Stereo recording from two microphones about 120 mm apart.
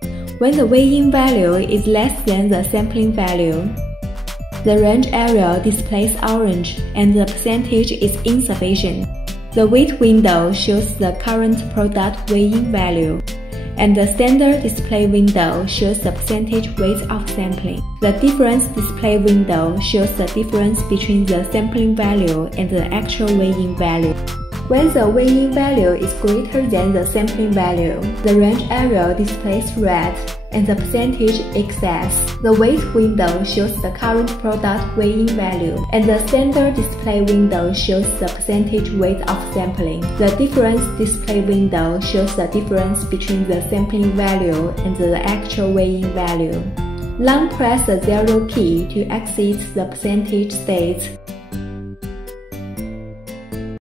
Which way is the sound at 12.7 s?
50° right (ahead or behind).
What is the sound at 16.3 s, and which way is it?
Music, centre (ahead or behind).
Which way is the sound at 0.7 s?
45° right (ahead or behind).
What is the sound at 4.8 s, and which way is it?
Speech, 50° right (ahead or behind).